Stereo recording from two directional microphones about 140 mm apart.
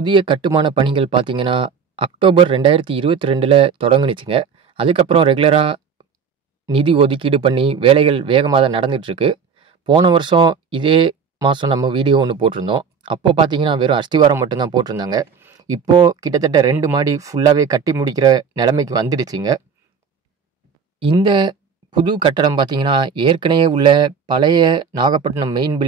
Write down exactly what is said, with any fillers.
புதிய கட்டுமான பணிகள் பார்த்தீங்கன்னா அக்டோபர் ரெண்டாயிரத்தி இருபத்தி ரெண்டில் தொடங்குனுச்சுங்க. அதுக்கப்புறம் ரெகுலராக நிதி ஒதுக்கீடு பண்ணி வேலைகள் வேகமாக தான் நடந்துகிட்ருக்கு. போன வருஷம் இதே மாதம் நம்ம வீடியோ ஒன்று போட்டிருந்தோம். அப்போது பார்த்தீங்கன்னா வெறும் அஸ்திவாரம் மட்டும்தான் போட்டிருந்தாங்க. இப்போது கிட்டத்தட்ட ரெண்டு மாடி ஃபுல்லாகவே கட்டி முடிக்கிற நிலைமைக்கு வந்துடுச்சுங்க. இந்த புது கட்டடம் பார்த்தீங்கன்னா ஏற்கனவே உள்ள பழைய நாகப்பட்டினம் மெயின் பில்டிங்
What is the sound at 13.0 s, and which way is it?
Speech, 35° right (ahead or behind).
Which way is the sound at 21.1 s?
35° right (ahead or behind).